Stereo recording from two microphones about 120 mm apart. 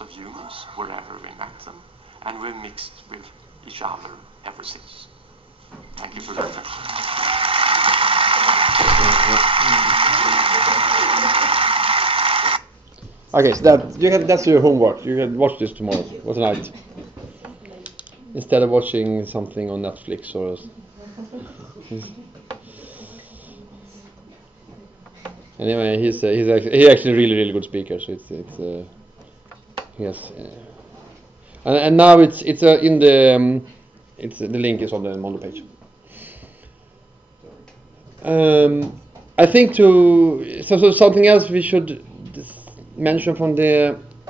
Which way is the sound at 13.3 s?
25° right (ahead or behind).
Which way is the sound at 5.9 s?
50° right (ahead or behind).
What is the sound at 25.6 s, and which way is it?
Speech, 15° right (ahead or behind).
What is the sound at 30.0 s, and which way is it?
Speech, 15° right (ahead or behind).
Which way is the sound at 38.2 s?
15° right (ahead or behind).